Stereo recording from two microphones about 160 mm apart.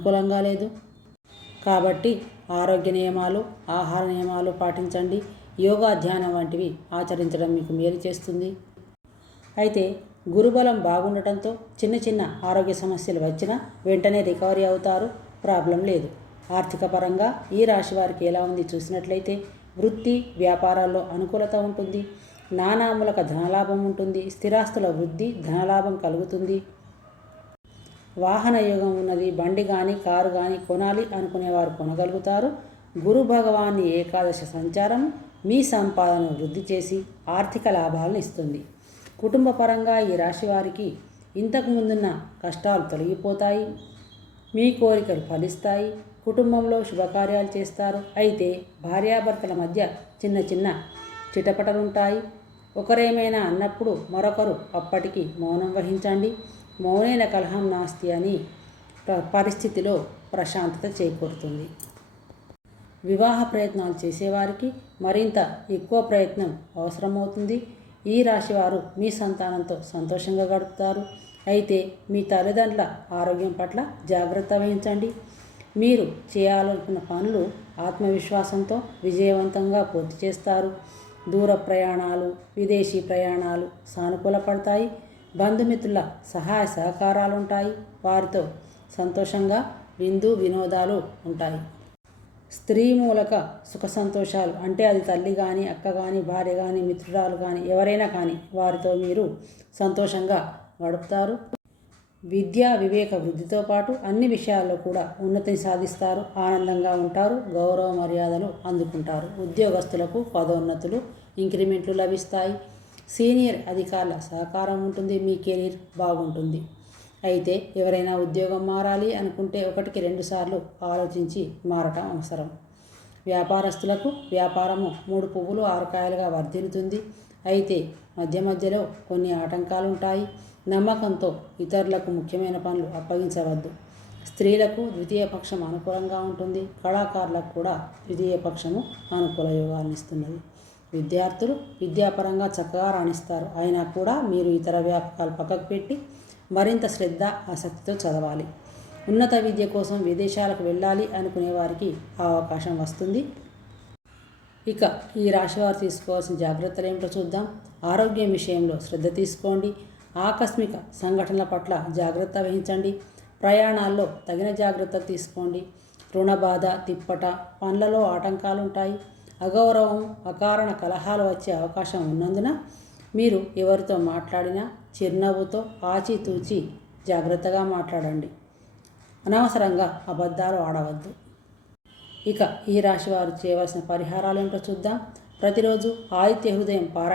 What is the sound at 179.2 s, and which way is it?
Speech, 50° left (ahead or behind).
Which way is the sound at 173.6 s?
45° left (ahead or behind).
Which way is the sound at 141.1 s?
45° left (ahead or behind).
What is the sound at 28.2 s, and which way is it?
A woman's voice, 50° left (ahead or behind).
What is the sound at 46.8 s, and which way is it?
A woman's voice, 50° left (ahead or behind).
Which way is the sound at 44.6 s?
50° left (ahead or behind).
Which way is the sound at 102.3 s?
50° left (ahead or behind).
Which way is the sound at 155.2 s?
45° left (ahead or behind).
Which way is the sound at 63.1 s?
50° left (ahead or behind).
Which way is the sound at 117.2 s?
45° left (ahead or behind).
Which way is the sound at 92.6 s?
55° left (ahead or behind).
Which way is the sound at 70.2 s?
50° left (ahead or behind).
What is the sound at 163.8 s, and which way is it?
Speech, 45° left (ahead or behind).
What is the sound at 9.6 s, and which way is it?
A woman's voice, 45° left (ahead or behind).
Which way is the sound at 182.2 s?
50° left (ahead or behind).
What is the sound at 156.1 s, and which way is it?
A woman's voice, 45° left (ahead or behind).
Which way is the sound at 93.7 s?
50° left (ahead or behind).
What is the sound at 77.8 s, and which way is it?
A woman's voice, 50° left (ahead or behind).